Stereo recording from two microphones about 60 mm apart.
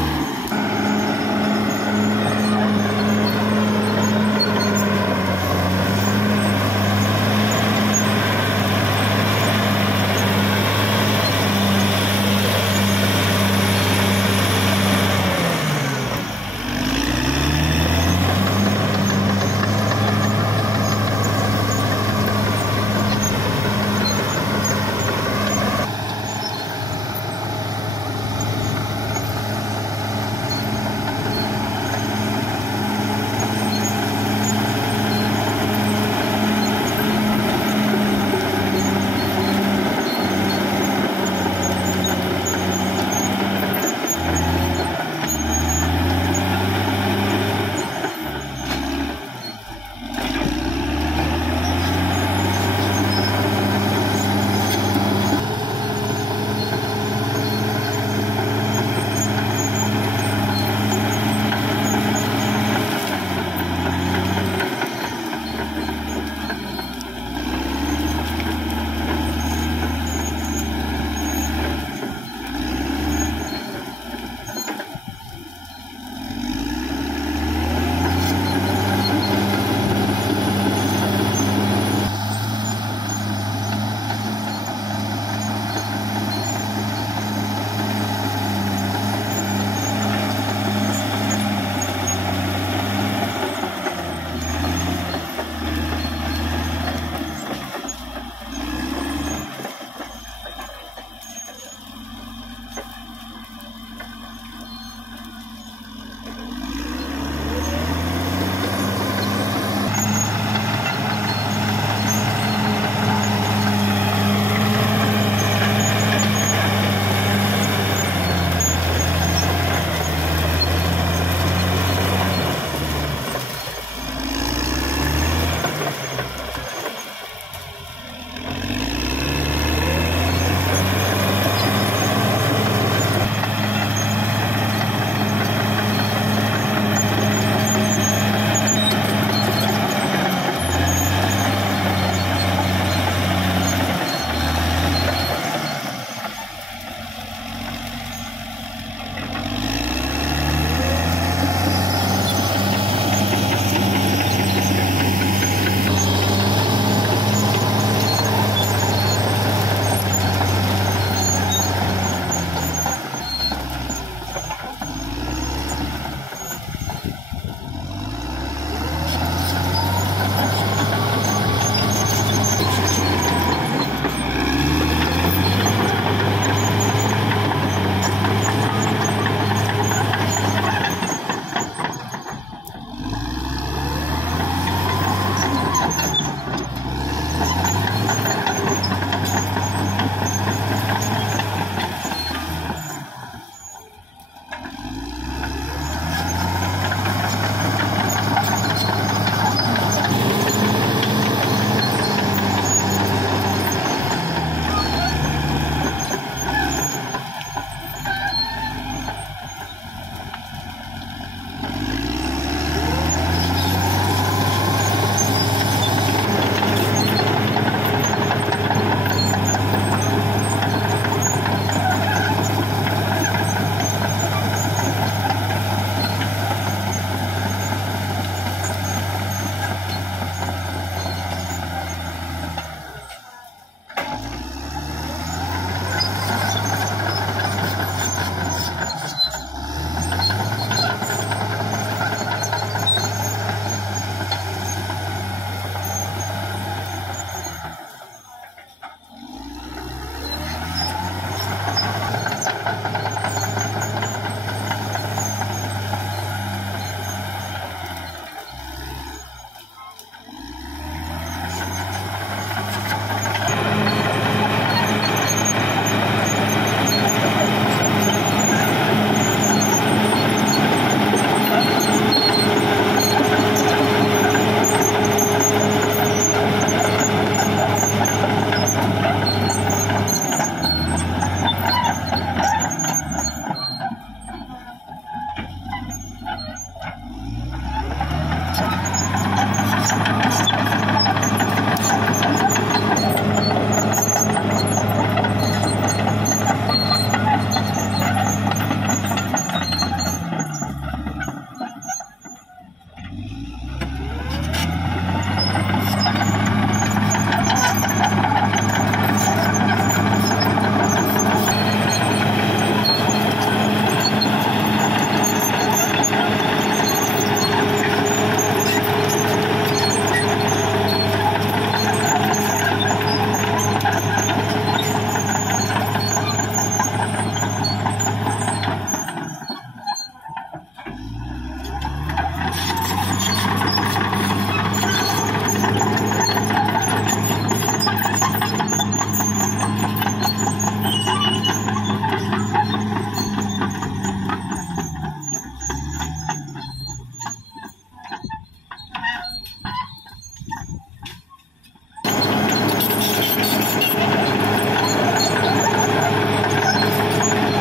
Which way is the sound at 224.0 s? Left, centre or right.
Right.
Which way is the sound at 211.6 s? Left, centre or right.
Right.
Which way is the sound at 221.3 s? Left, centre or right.
Right.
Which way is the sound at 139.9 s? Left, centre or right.
Centre.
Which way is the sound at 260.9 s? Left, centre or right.
Right.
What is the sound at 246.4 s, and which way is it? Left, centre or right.
Vehicle, right.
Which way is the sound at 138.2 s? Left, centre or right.
Right.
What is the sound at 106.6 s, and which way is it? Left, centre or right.
Vehicle, right.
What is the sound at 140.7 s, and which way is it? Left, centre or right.
Vehicle, centre.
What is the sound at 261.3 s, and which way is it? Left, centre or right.
Vehicle, right.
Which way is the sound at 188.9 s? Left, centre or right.
Right.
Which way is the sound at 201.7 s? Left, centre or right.
Right.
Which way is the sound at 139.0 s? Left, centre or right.
Right.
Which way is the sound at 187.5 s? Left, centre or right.
Right.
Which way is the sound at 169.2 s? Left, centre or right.
Right.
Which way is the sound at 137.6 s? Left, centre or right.
Centre.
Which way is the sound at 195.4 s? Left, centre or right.
Right.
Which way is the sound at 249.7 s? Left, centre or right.
Right.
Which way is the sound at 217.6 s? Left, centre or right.
Right.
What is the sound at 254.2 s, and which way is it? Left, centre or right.
Vehicle, right.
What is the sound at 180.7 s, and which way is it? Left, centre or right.
Vehicle, right.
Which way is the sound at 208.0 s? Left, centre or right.
Right.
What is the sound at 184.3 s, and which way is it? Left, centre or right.
Vehicle, right.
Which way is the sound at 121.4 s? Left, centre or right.
Right.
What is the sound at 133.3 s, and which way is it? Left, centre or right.
Vehicle, right.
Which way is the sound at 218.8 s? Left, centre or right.
Right.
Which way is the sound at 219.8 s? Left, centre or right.
Right.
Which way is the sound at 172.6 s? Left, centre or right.
Right.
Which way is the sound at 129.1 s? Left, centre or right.
Right.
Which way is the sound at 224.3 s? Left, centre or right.
Right.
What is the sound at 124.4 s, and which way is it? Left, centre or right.
Vehicle, right.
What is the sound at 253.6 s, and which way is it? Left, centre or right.
Vehicle, right.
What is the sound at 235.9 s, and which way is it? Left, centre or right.
Vehicle, right.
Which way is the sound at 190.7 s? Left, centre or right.
Right.